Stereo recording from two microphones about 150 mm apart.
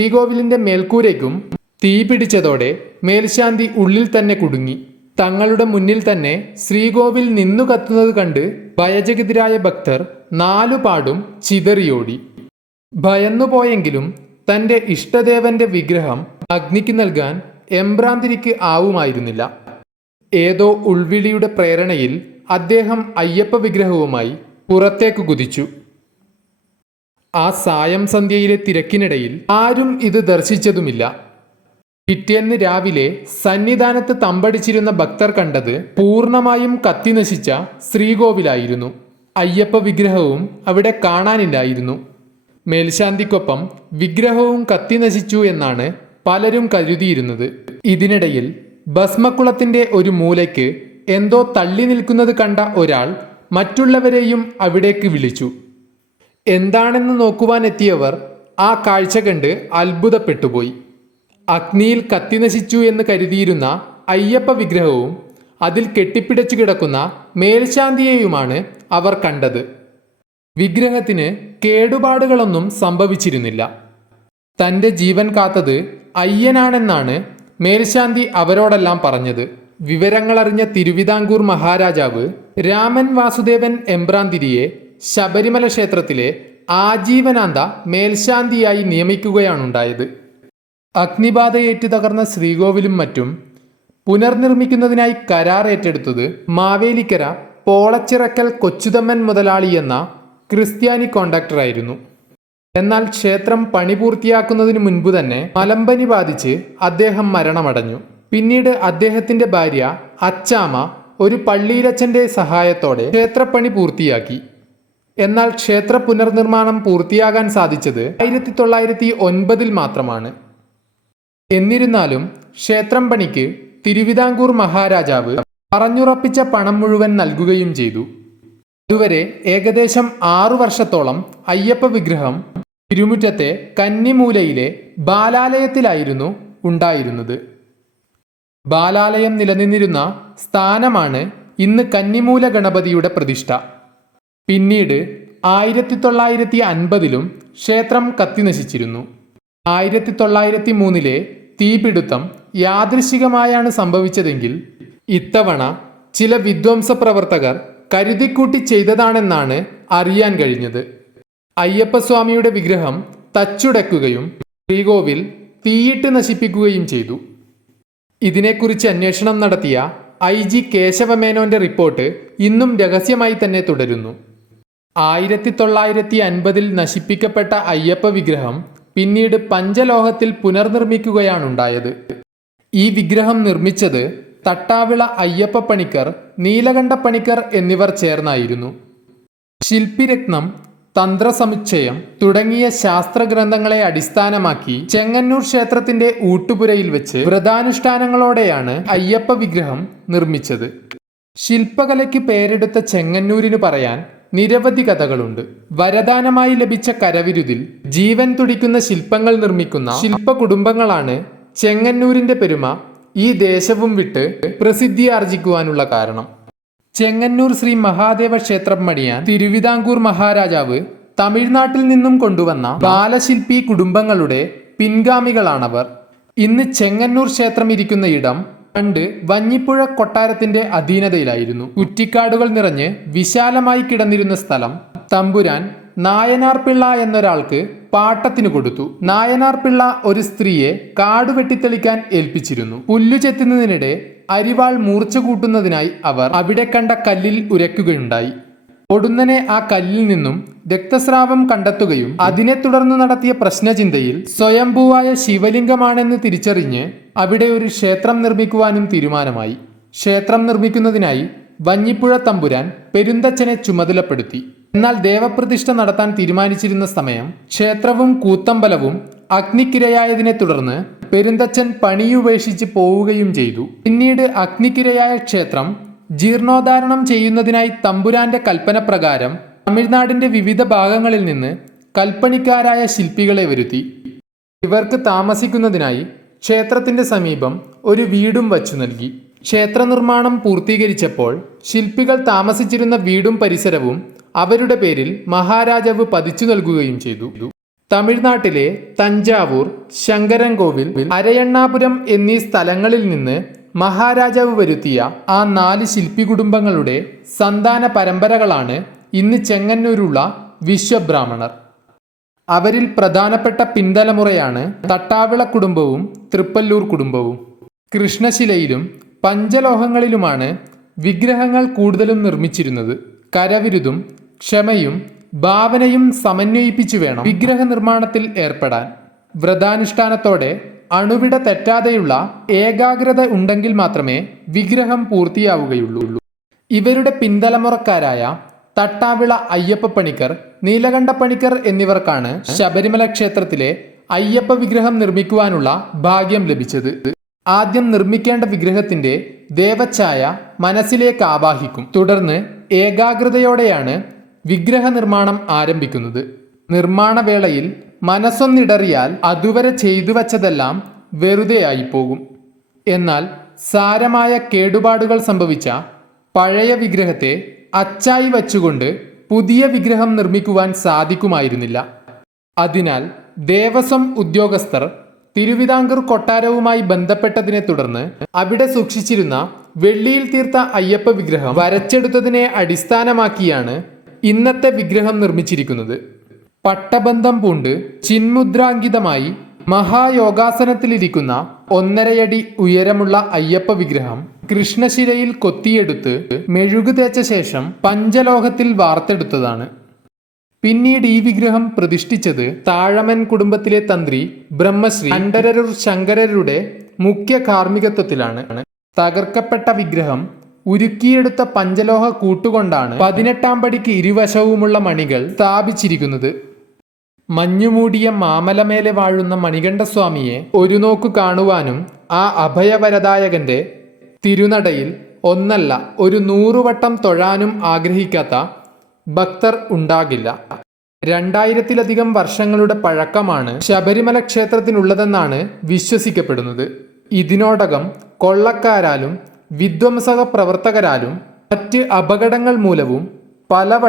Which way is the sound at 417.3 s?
40° right (ahead or behind).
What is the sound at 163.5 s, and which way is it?
Speech, 30° right (ahead or behind).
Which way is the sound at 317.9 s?
30° right (ahead or behind).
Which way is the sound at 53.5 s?
30° right (ahead or behind).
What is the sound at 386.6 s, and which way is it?
A man's voice, 35° right (ahead or behind).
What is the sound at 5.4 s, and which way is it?
A woman's voice, 40° right (ahead or behind).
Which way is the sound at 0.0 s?
25° right (ahead or behind).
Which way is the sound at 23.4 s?
30° right (ahead or behind).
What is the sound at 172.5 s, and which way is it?
Speech, 25° right (ahead or behind).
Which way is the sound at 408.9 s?
30° right (ahead or behind).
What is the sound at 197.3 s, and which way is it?
A woman's voice, 35° right (ahead or behind).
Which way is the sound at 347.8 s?
25° right (ahead or behind).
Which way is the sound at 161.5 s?
35° right (ahead or behind).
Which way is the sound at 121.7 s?
35° right (ahead or behind).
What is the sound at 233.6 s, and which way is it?
A man's voice, 35° right (ahead or behind).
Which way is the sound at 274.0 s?
30° right (ahead or behind).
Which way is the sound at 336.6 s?
35° right (ahead or behind).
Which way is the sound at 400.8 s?
30° right (ahead or behind).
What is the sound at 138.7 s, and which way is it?
Speech, 35° right (ahead or behind).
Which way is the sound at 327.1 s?
30° right (ahead or behind).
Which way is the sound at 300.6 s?
20° right (ahead or behind).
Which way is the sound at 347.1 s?
30° right (ahead or behind).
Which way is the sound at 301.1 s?
30° right (ahead or behind).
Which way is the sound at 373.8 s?
35° right (ahead or behind).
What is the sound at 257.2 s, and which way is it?
Speech, 35° right (ahead or behind).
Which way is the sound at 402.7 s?
40° right (ahead or behind).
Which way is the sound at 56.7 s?
45° right (ahead or behind).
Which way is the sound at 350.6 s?
30° right (ahead or behind).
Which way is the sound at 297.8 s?
35° right (ahead or behind).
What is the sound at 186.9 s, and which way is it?
A woman's voice, 30° right (ahead or behind).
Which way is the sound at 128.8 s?
35° right (ahead or behind).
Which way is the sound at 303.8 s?
25° right (ahead or behind).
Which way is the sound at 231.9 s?
35° right (ahead or behind).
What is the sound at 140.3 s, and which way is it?
A woman's voice, 30° right (ahead or behind).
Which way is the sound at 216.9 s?
40° right (ahead or behind).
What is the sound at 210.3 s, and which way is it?
Speech, 30° right (ahead or behind).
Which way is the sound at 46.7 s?
35° right (ahead or behind).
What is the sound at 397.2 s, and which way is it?
Speech, 25° right (ahead or behind).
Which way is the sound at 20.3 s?
40° right (ahead or behind).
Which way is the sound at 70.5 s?
35° right (ahead or behind).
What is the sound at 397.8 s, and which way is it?
Speech, 30° right (ahead or behind).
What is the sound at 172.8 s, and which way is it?
Speech, 35° right (ahead or behind).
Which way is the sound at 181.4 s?
25° right (ahead or behind).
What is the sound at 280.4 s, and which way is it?
A man's voice, 35° right (ahead or behind).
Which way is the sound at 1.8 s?
40° right (ahead or behind).